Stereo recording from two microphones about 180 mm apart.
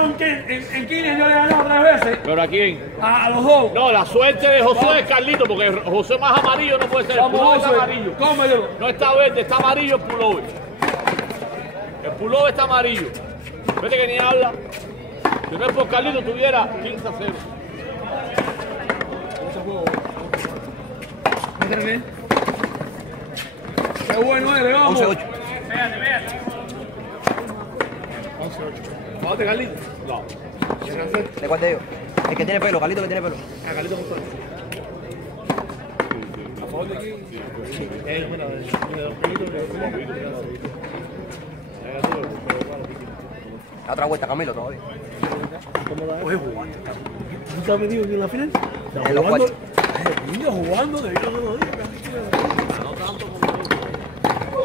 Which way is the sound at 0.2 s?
60° right (ahead or behind).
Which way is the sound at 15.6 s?
35° right (ahead or behind).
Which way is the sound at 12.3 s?
30° right (ahead or behind).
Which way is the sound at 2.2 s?
40° right (ahead or behind).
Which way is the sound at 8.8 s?
35° right (ahead or behind).